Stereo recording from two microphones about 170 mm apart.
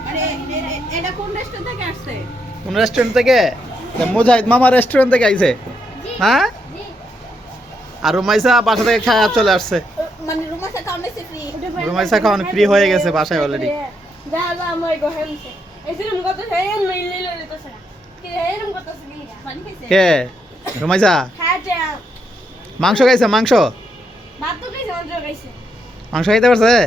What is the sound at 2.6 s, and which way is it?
A man's voice, centre (ahead or behind).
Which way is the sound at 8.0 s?
Centre (ahead or behind).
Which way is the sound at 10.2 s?
15° left (ahead or behind).